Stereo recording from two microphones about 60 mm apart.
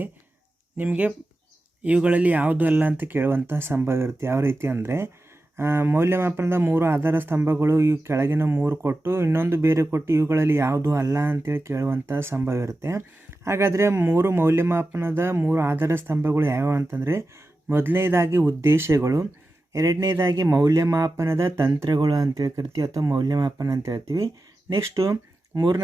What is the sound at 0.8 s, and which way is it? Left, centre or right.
Speech, right.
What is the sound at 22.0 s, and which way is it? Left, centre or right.
Speech, right.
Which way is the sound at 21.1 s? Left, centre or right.
Right.